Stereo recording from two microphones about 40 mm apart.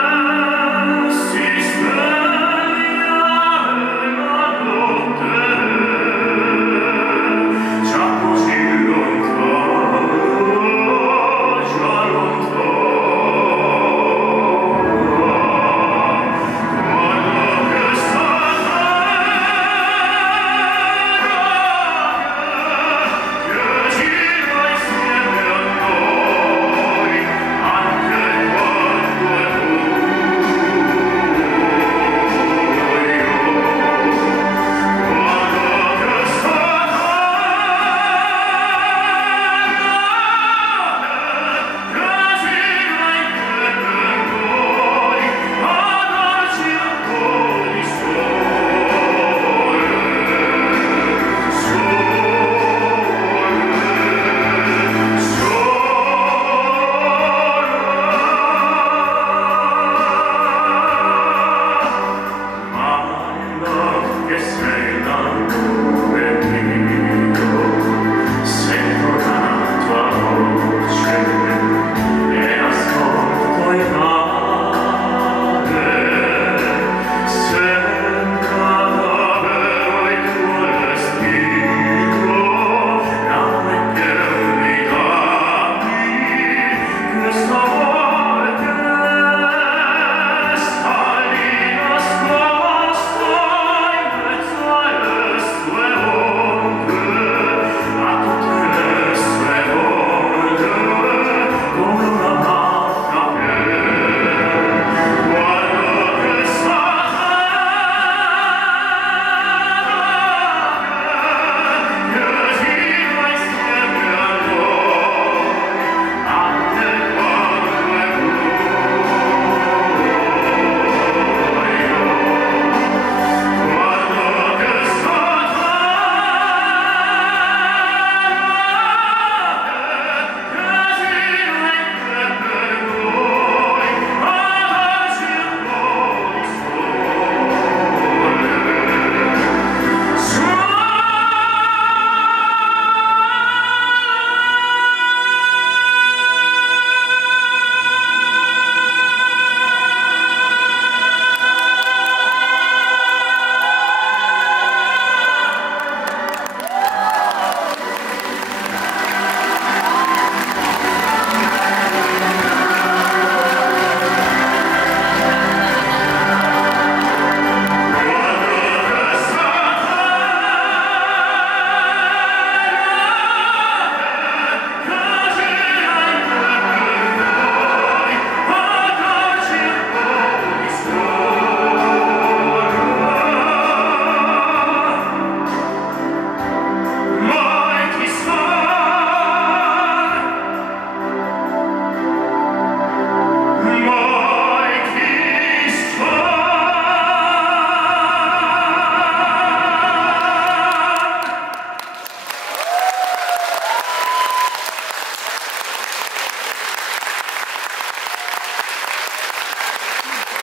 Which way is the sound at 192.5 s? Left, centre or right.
Left.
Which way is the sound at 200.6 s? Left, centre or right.
Centre.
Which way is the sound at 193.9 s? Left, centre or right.
Centre.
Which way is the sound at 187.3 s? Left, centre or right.
Centre.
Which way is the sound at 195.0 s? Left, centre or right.
Centre.